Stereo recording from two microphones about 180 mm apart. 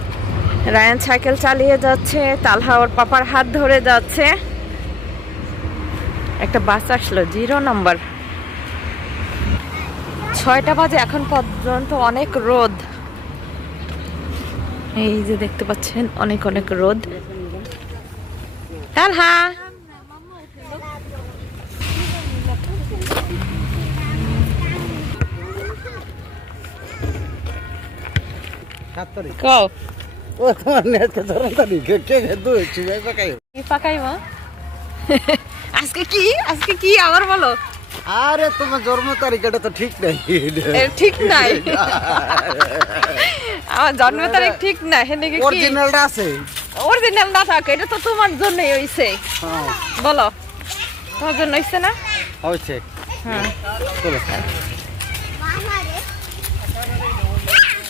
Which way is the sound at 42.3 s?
5° left (ahead or behind).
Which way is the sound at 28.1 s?
40° left (ahead or behind).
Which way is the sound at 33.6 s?
5° left (ahead or behind).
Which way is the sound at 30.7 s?
30° right (ahead or behind).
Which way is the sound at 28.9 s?
35° right (ahead or behind).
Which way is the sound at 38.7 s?
20° right (ahead or behind).